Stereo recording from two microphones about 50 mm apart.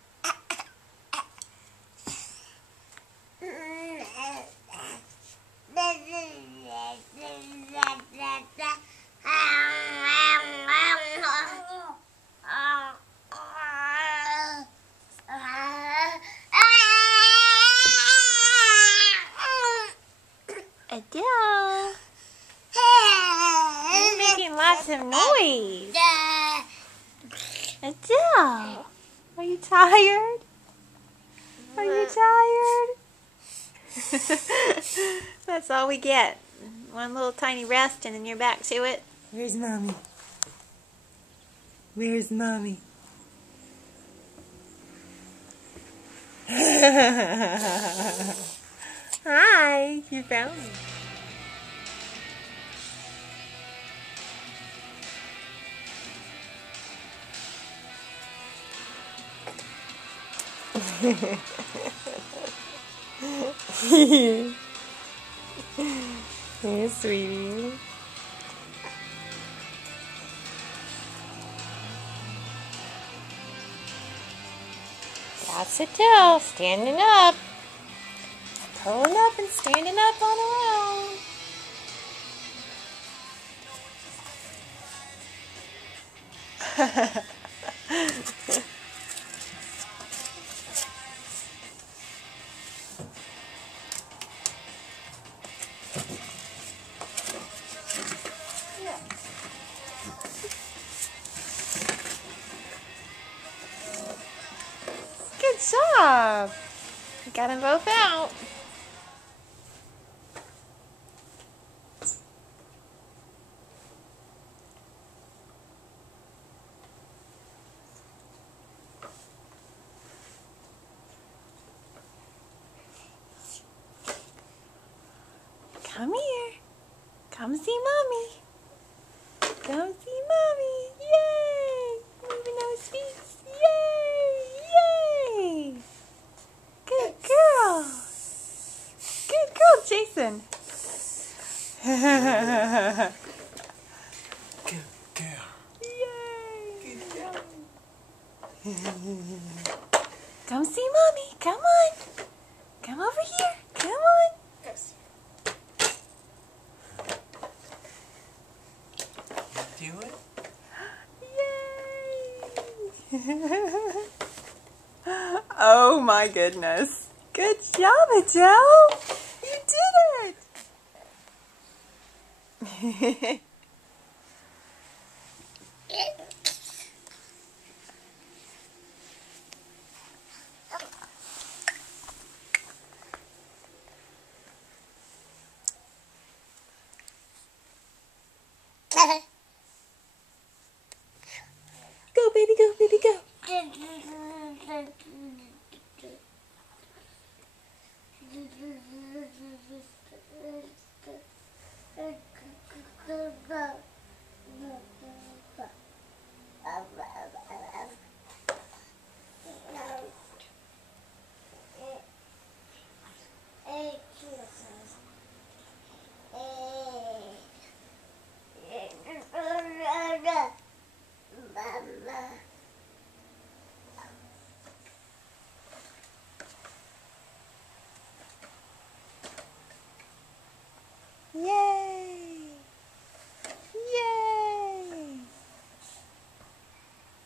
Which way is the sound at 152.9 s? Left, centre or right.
Left.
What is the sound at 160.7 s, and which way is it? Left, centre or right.
Music, left.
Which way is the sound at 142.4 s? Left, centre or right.
Left.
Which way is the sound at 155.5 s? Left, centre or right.
Centre.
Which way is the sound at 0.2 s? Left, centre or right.
Centre.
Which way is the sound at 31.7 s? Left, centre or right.
Centre.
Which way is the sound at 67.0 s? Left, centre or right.
Right.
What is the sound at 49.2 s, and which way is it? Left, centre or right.
A child's voice, left.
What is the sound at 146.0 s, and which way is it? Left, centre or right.
Cat, centre.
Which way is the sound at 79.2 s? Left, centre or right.
Left.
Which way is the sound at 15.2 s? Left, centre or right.
Centre.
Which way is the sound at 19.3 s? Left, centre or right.
Centre.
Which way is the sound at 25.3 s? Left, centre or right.
Left.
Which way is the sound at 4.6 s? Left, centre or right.
Centre.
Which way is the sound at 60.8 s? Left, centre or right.
Right.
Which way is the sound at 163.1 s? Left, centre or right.
Left.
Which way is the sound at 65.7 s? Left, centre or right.
Right.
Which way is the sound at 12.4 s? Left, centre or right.
Centre.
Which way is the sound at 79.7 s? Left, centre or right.
Left.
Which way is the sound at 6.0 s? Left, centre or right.
Centre.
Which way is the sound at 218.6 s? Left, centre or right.
Centre.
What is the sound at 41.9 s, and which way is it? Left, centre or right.
Speech, left.